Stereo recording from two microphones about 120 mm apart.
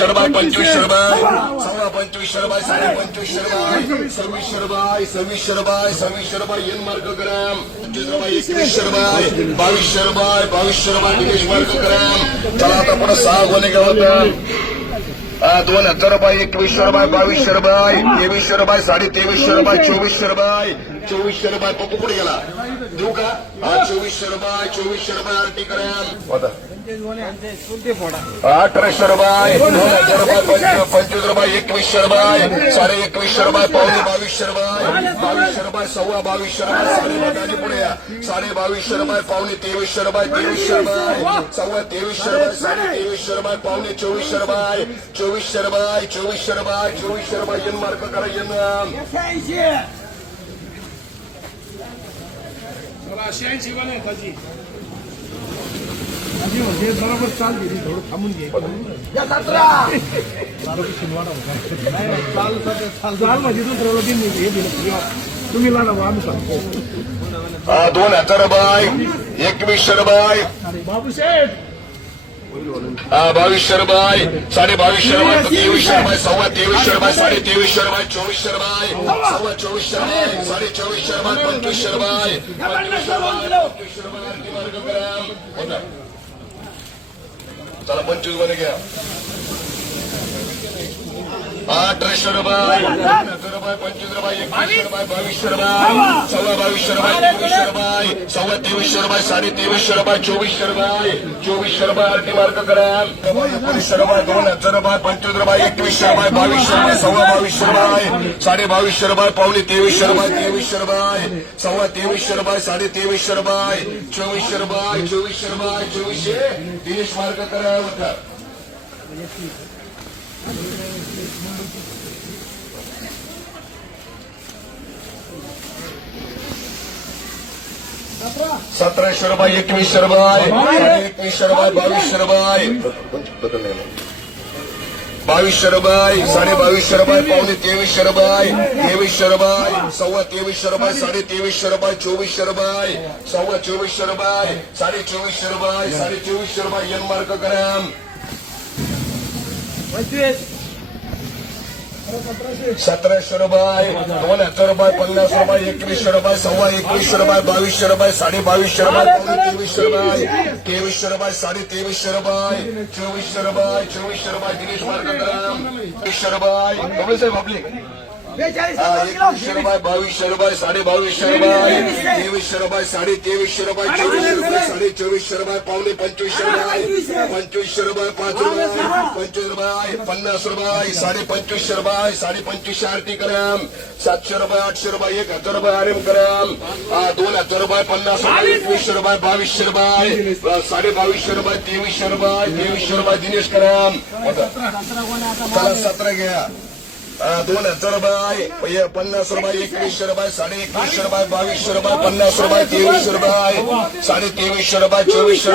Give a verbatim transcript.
रुपये पंचवीसशे रुपये सव्वा पंचवीसशे रुपये साडे पंचवीसशे रुपये सव्वीसशे रुपये सव्वीसशे रुपये सव्वीसशे रुपये एन मार्क ग्राम पंचवीस रुपये एकवीसशे रुपये बावीसशे रुपये बावीसशे रुपये विदेश मार्क ग्राम चला आता पुढे सहा गोणे गवत दोन हजार रुपये एकवीसशे रुपये बावीसशे रुपये तेवीसशे रुपये साडे तेवीसशे रुपये चोवीसशे रुपये चोवीसशे रुपये पप्पू कुठे गेला देऊ का चोवीसशे रुपये चोवीसशे रुपये आरटी करा अठराशे रुपये दोन हजार रुपये पंचवीस रुपये एकवीसशे रुपये साडे एकवीसशे रुपये पावणे बावीसशे रुपये बावीसशे रुपये सव्वा बावीसशे रुपये साडे बघाली पुढे साडे बावीसशे रुपये पावणे तेवीसशे रुपये तेवीसशे रुपये सव्वा तेवीसशे रुपये साडे तेवीसशे रुपये पावणे चोवीसशे रुपये चोवीसशे रुपये चोवीसशे रुपये चोवीसशे रुपये एन मार्क करा एन शहाऐंशी वाले पाहिजे बरोबर चाल दिली थोडं थांबून घे चाल माझी दुसरं लगीन हे दिलं तुम्ही लाडा आम्ही सांगतो दोन हजार रुपये एकवीसशे रुपये बाबूशेठ बावीसशे रुपये साडे बावीसशे रुपये तेवीसशे रुपये सव्वा तेवीसशे रुपये साडे तेवीसशे रुपये चोवीसशे रुपये सव्वा चोवीसशे रुपये साडे चोवीसशे रुपये पंचवीसशे रुपये पंचवीसशे रुपये चला पंचवीस मध्ये घ्या अठराशे रुपये रुपये पंचवीस रुपये एकवीसशे रुपये बावीसशे रुपये सव्वा बावीसशे रुपये तेवीसशे रुपये सव्वा तेवीसशे रुपये साडे तेवीसशे रुपये चोवीसशे रुपये चोवीसशे रुपये आरटी मार्क करा एकोणीसशे रुपये दोन हजार रुपये पंचवीस रुपये एकवीसशे रुपये बावीसशे रुपये सव्वा बावीसशे रुपये साडे बावीसशे रुपये पावणे तेवीसशे रुपये तेवीसशे रुपये सव्वा तेवीसशे रुपये साडे तेवीसशे रुपये चोवीसशे रुपये चोवीसशे रुपये चोवीसशे दिनेश मार्क करा होता सतराशे रुपये एकवीसशे रुपये एकवीसशे रुपये बावीसशे रुपये बावीसशे रुपये साडे बावीसशे रुपये पावणे तेवीसशे रुपये तेवीसशे रुपये सव्वा तेवीसशे रुपये साडे तेवीसशे रुपये चोवीसशे रुपये सव्वा चोवीसशे रुपये साडे चोवीसशे रुपये साडे चोवीसशे रुपये एन मार्क ग्राम सतराशे रुपये दोन हजार रुपये पन्नास रुपये एकवीसशे रुपये सव्वा एकवीसशे रुपये बावीसशे रुपये साडे बावीसशे रुपये तेवीसशे रुपये तेवीसशे रुपये साडे तेवीसशे रुपये चोवीसशे रुपये चोवीसशे रुपये दिनेश मार्क ग्राम वीसशे रुपये साहेब आपले एकवीसशे रुपये बावीसशे रुपये साडे बावीसशे रुपये तेवीसशे रुपये साडे तेवीसशे रुपये चोवीसशे रुपये साडे चोवीसशे रुपये पावणे पंचवीसशे रुपये पंचवीसशे रुपये पाच रुपये पंचवीस रुपये पन्नास रुपये साडे पंचवीसशे रुपये साडे पंचवीसशे आरटी ग्राम सातशे रुपये आठशे रुपये एक हजार रुपये आर एम ग्राम दोन हजार रुपये पन्नास रुपये एकवीसशे रुपये बावीसशे रुपये साडे बावीसशे रुपये तेवीसशे रुपये तेवीसशे रुपये दिनेश ग्राम चला सतरा घ्या दोन हजार रुपये पन्नास रुपये एकवीसशे रुपये साडे एकवीसशे रुपये बावीसशे रुपये पन्नास रुपये तेवीसशे रुपये साडे तेवीसशे रुपये चोवीसशे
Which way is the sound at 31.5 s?
15° left (ahead or behind).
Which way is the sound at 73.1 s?
Centre (ahead or behind).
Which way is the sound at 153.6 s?
30° left (ahead or behind).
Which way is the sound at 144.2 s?
35° left (ahead or behind).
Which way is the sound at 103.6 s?
25° left (ahead or behind).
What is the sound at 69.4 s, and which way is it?
A man's voice, 5° left (ahead or behind).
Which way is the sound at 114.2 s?
15° left (ahead or behind).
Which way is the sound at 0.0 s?
30° left (ahead or behind).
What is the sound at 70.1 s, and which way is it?
A man's voice, 15° left (ahead or behind).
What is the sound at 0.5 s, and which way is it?
A man's voice, 30° left (ahead or behind).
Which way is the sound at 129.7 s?
35° left (ahead or behind).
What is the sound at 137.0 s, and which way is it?
Speech, 35° left (ahead or behind).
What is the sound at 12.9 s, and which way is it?
A man's voice, 40° left (ahead or behind).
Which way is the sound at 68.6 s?
25° left (ahead or behind).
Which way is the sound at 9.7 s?
35° left (ahead or behind).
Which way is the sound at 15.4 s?
30° left (ahead or behind).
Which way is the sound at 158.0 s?
20° left (ahead or behind).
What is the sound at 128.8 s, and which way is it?
Speech, 20° left (ahead or behind).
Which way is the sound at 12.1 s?
30° left (ahead or behind).